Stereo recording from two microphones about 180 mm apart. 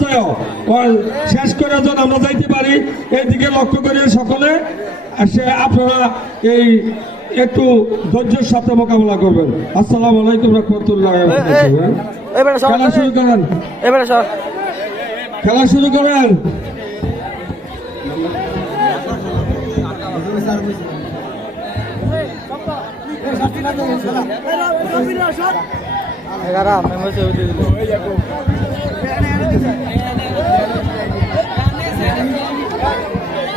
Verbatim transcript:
শেষ করে যেন আমরা যাইতে পারি এইদিকে লক্ষ্য করে সকলে সে আপনারা এই একটু ধৈর্যের সাথে মোকাবেলা করবেন। আসসালামু আলাইকুম রাহমাতুল্লাহ। খেলা শুরু করেন, খেলা শুরু করেন। এগারো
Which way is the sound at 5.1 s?
45° right (ahead or behind).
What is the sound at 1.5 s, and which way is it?
A man's voice, 45° right (ahead or behind).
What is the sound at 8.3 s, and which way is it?
A man's voice, 45° right (ahead or behind).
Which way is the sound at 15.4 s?
45° right (ahead or behind).